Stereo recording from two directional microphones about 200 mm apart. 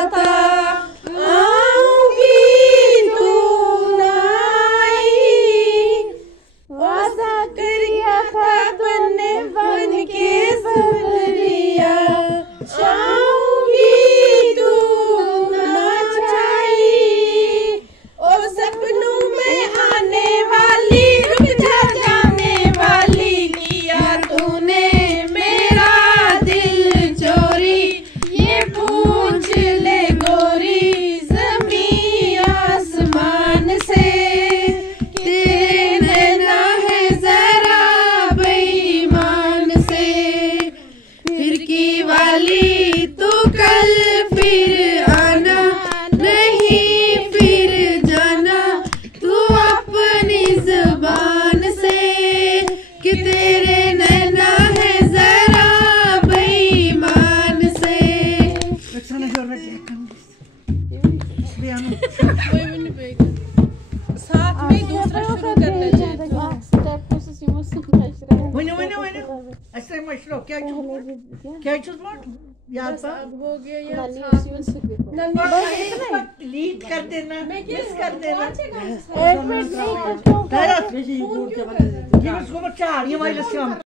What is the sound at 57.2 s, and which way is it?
Music, 40° left (ahead or behind).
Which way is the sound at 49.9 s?
40° left (ahead or behind).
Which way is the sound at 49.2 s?
40° left (ahead or behind).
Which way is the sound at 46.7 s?
40° left (ahead or behind).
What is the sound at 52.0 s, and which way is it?
Child singing, 40° left (ahead or behind).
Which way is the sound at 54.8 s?
40° left (ahead or behind).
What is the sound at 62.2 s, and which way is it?
Music, 55° right (ahead or behind).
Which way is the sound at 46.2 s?
40° left (ahead or behind).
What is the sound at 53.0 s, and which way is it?
Chant, 45° left (ahead or behind).